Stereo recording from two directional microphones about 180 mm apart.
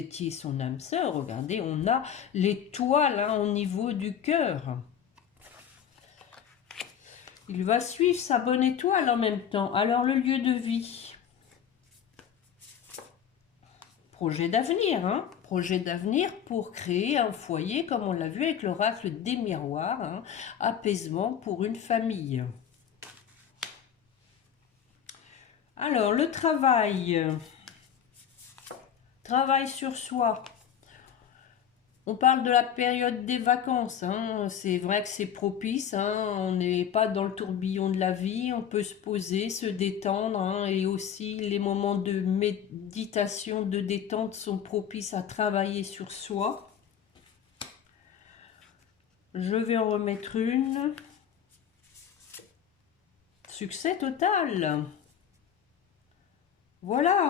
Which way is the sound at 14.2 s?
35° left (ahead or behind).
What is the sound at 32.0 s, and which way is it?
Speech, 40° left (ahead or behind).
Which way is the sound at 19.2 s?
40° left (ahead or behind).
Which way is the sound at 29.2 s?
40° left (ahead or behind).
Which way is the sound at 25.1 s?
40° left (ahead or behind).